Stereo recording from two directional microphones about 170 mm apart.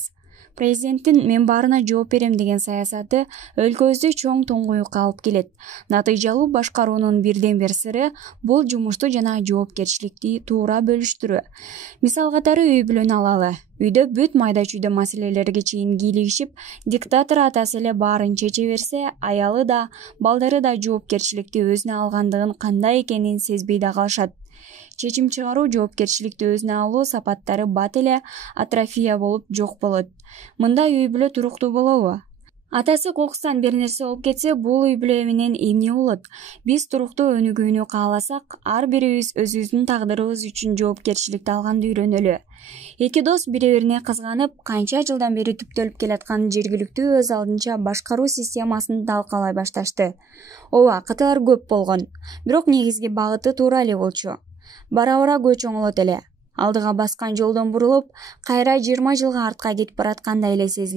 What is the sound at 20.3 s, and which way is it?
A woman's voice, 40° right (ahead or behind).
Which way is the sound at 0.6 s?
45° right (ahead or behind).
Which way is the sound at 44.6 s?
15° right (ahead or behind).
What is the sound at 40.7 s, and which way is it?
Speech, 40° right (ahead or behind).